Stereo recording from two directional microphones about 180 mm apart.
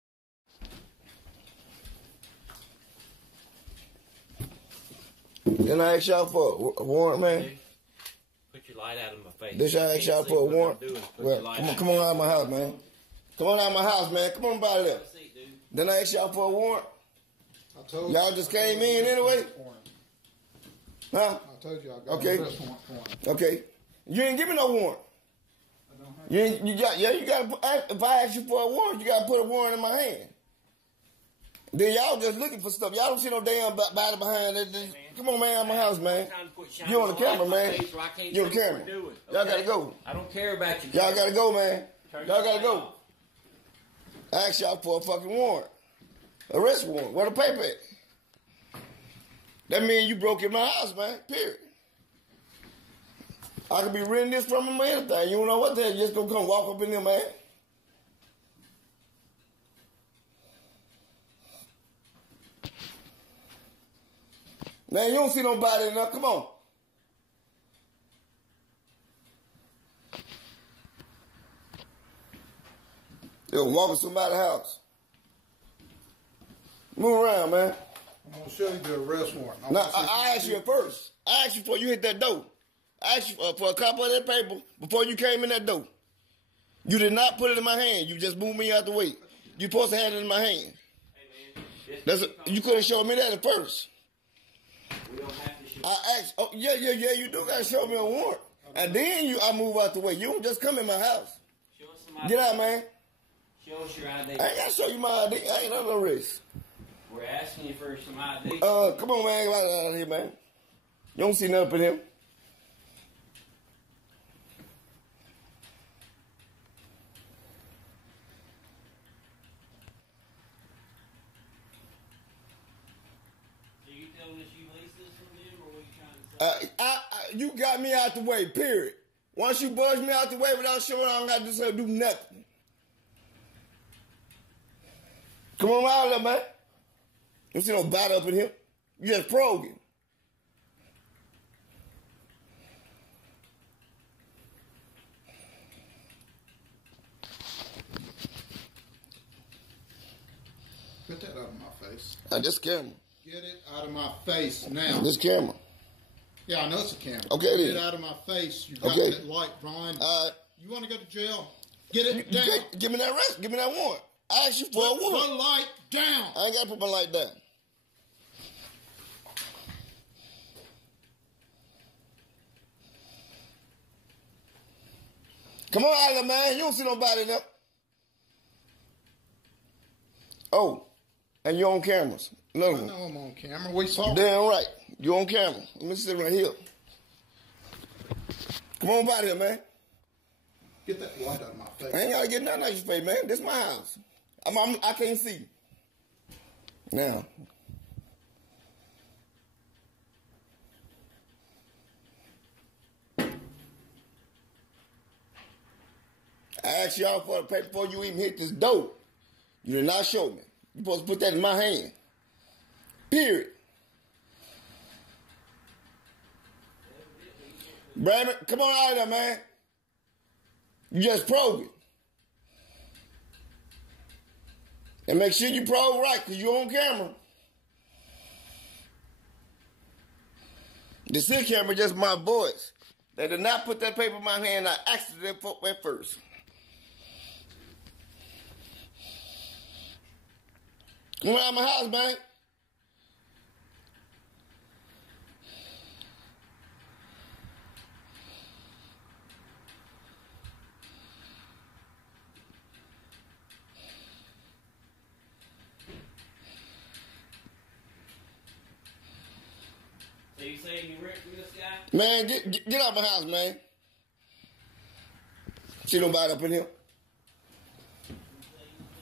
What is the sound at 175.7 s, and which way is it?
A man's voice, 45° right (ahead or behind).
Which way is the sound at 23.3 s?
55° right (ahead or behind).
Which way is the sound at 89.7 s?
35° right (ahead or behind).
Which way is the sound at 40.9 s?
50° right (ahead or behind).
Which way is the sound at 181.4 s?
50° right (ahead or behind).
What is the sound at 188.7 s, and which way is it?
Speech, 65° right (ahead or behind).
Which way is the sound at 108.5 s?
40° right (ahead or behind).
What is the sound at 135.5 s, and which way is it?
Speech, 45° right (ahead or behind).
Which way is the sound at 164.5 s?
30° right (ahead or behind).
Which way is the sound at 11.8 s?
55° right (ahead or behind).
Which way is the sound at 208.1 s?
35° right (ahead or behind).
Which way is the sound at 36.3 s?
25° right (ahead or behind).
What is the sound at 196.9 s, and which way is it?
Speech, 60° right (ahead or behind).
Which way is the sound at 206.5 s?
55° right (ahead or behind).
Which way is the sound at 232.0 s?
5° right (ahead or behind).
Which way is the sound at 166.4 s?
25° right (ahead or behind).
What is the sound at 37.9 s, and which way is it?
A man's voice, 20° right (ahead or behind).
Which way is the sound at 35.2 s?
35° right (ahead or behind).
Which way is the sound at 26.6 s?
40° right (ahead or behind).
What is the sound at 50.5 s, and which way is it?
A man's voice, 25° right (ahead or behind).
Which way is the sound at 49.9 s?
90° right.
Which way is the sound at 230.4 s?
50° right (ahead or behind).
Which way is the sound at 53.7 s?
45° right (ahead or behind).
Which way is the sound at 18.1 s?
65° right (ahead or behind).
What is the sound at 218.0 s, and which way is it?
A man's voice, 50° right (ahead or behind).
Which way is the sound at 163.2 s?
45° right (ahead or behind).